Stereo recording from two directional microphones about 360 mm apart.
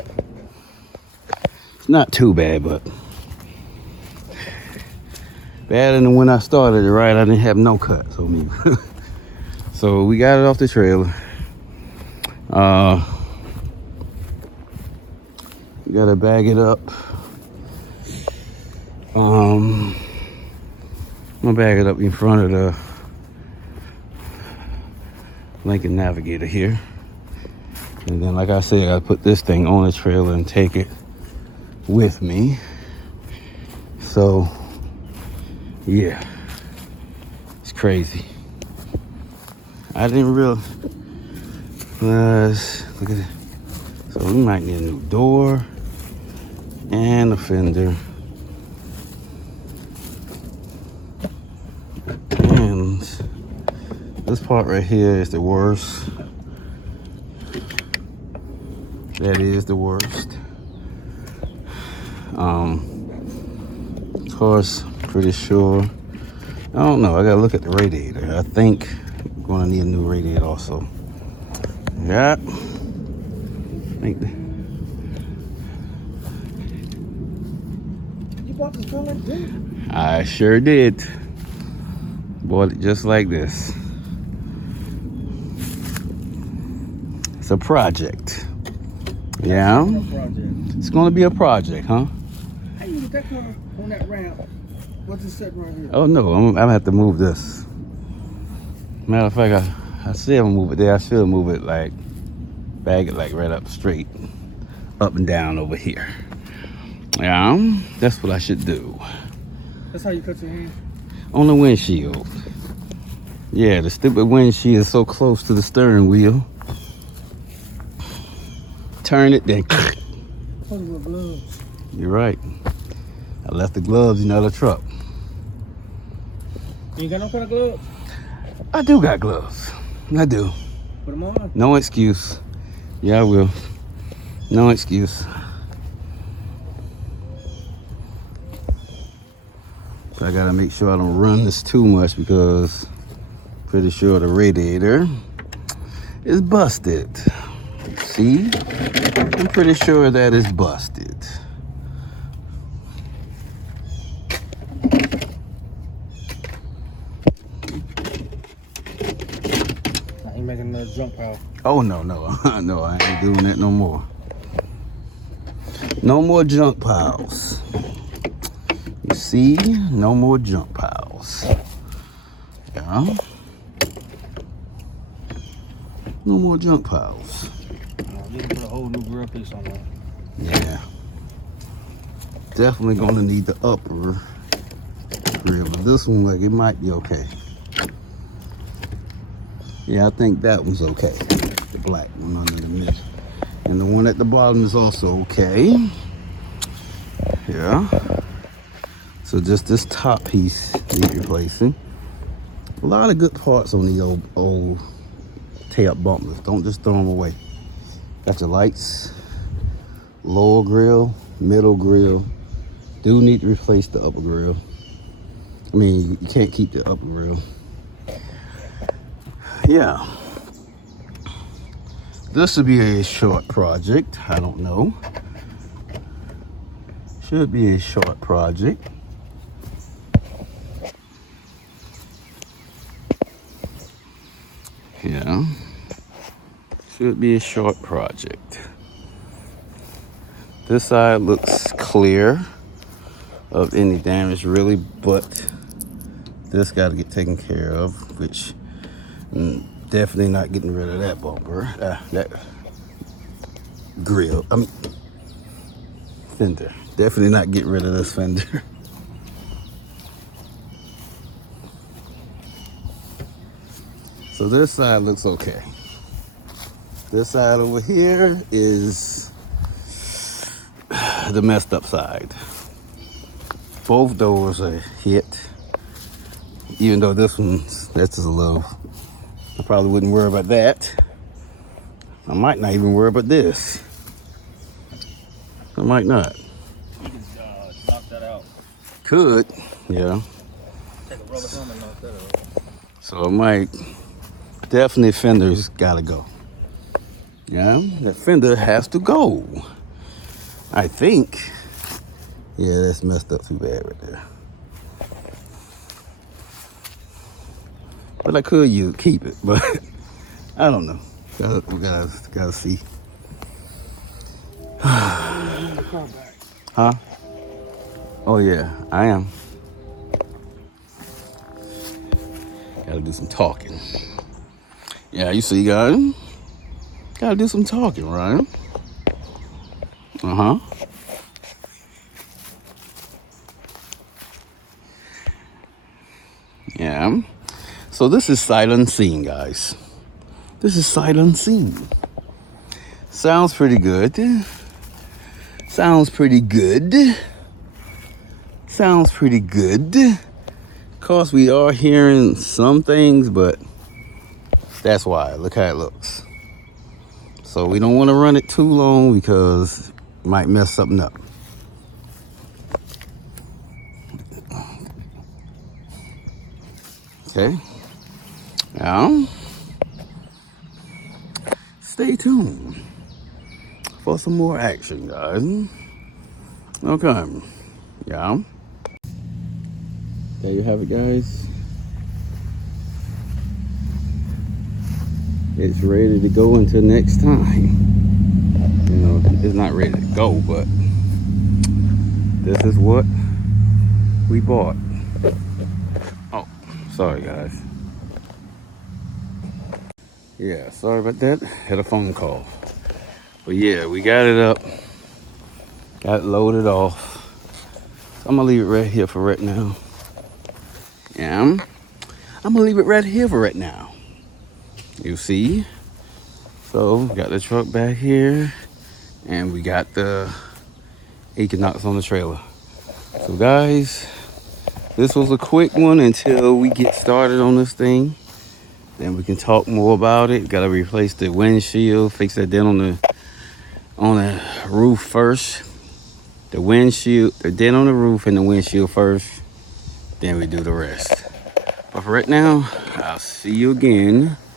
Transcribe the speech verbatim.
It's not too bad, but better than when I started it, right? I didn't have no cut, so me. So we got it off the trailer. Uh, we gotta bag it up. Um, I'm gonna bag it up in front of the Lincoln Navigator here. And then, like I said, I gotta put this thing on the trailer and take it with me. So, yeah, it's crazy. I didn't realize. Look at it. So we might need a new door and a fender. And this part right here is the worst. That is the worst. Um, of course, pretty sure. I don't know. I gotta look at the radiator. I think I'm gonna need a new radiator also. Yeah. I think. You bought this car like this? I sure did. Bought it just like this. It's a project. Yeah. It's, project. It's gonna be a project, huh? How you get that car on that ramp? What's it sitting right here? Oh no, I'm, I'm gonna have to move this. Matter of fact, I, I said I'm gonna move it there. I should move it like, bag it like right up straight, up and down over here. Yeah, that's what I should do. That's how you cut your hand? On the windshield. Yeah, the stupid windshield is so close to the steering wheel. Turn it, then. Gloves. You're right. I left the gloves in the other truck. You ain't got no kind of gloves? I do got gloves. I do. Put them on. No excuse. Yeah, I will. No excuse. So I gotta make sure I don't run this too much because I'm pretty sure the radiator is busted. See? I'm pretty sure that is busted. I ain't making another jump out. Oh, no, no. No, I ain't doing that no more. No more junk piles. You see? No more junk piles. Yeah. No more junk piles. You need to put a whole new grill piece on that. Yeah. Definitely gonna need the upper grill, but this one, like, it might be okay. Yeah, I think that one's okay. The black one under the middle. And the one at the bottom is also okay. Yeah. So just this top piece need replacing. A lot of good parts on these old, old tail bumpers. Don't just throw them away. Got your lights, lower grill, middle grill. Do need to replace the upper grill. I mean, you can't keep the upper grill. Yeah. This will be a short project. I don't know. Should be a short project. Yeah, should be a short project. This side looks clear of any damage really, but this got to get taken care of, which mm, definitely not getting rid of that bumper, uh, that grill, I mean fender. Definitely not getting rid of this fender. So this side looks okay. This side over here is the messed up side. Both doors are hit. Even though this one's, this is a little, I probably wouldn't worry about that. I might not even worry about this. I might not. You can uh, knock that out. Could, yeah. Take a rubber thumb and knock that out. So I might, definitely fender's gotta go. Yeah, that fender has to go. I think. Yeah, that's messed up too bad right there. But I could use keep it, but I don't know. Gotta, we gotta gotta see. Huh? Oh yeah, I am. Gotta do some talking. Yeah, you see, guys. Gotta do some talking, right? Uh huh. Yeah. So this is sight unseen, guys. This is sight unseen. Sounds pretty good. Sounds pretty good. Sounds pretty good. Of course, we are hearing some things, but that's why. Look how it looks. So we don't want to run it too long because it might mess something up. Okay. Now, stay tuned for some more action, guys. Okay. Yeah. There you have it, guys. It's ready to go until next time. You know, it's not ready to go, but this is what we bought. Oh, sorry, guys. Yeah, sorry about that. Had a phone call. But yeah, we got it up. Got it loaded off. So I'm gonna leave it right here for right now. Yeah, I'm, I'm gonna leave it right here for right now. You see? So, we got the truck back here. And we got the Equinox on the trailer. So guys, this was a quick one until we get started on this thing. Then we can talk more about it. Gotta replace the windshield, fix that dent on the on the roof first. The windshield, the dent on the roof and the windshield first. Then we do the rest. But for right now, I'll see you again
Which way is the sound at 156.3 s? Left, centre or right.
Left.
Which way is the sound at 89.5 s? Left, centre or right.
Centre.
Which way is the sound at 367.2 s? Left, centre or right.
Centre.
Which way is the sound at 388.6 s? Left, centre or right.
Centre.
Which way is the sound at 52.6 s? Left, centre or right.
Centre.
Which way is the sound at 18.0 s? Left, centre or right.
Centre.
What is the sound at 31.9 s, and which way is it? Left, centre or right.
Speech, centre.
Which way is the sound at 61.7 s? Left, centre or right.
Centre.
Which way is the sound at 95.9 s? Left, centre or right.
Centre.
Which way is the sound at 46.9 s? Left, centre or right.
Centre.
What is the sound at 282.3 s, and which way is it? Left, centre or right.
Speech, centre.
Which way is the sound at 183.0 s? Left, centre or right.
Centre.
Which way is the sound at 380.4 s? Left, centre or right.
Centre.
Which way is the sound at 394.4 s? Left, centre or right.
Centre.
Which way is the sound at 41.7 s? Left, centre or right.
Centre.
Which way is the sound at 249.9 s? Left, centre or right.
Centre.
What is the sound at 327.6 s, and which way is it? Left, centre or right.
Speech, centre.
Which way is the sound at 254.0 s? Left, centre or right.
Centre.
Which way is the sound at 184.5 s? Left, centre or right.
Left.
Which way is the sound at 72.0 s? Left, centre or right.
Centre.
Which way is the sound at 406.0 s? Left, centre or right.
Centre.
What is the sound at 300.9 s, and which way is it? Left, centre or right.
Speech, centre.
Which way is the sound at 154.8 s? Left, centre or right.
Left.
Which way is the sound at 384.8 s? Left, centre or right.
Centre.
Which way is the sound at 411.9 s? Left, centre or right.
Centre.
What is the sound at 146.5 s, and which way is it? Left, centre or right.
Speech, centre.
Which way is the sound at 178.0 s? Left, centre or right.
Left.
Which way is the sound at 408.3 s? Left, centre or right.
Centre.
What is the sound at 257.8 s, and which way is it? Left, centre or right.
Speech, centre.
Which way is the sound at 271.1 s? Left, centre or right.
Centre.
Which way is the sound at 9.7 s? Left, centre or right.
Centre.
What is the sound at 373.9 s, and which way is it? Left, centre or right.
Cricket, centre.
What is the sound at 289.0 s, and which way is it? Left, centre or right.
Speech, centre.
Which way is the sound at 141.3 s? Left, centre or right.
Centre.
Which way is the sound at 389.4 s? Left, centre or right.
Centre.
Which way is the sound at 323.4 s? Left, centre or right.
Centre.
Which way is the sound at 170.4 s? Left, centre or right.
Centre.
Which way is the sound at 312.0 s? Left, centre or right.
Centre.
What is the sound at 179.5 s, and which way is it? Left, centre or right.
Speech, left.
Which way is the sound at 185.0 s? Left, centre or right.
Left.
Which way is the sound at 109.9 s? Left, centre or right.
Left.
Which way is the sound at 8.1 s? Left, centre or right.
Centre.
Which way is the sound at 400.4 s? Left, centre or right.
Centre.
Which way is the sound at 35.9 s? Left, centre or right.
Centre.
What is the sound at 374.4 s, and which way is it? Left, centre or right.
Speech, centre.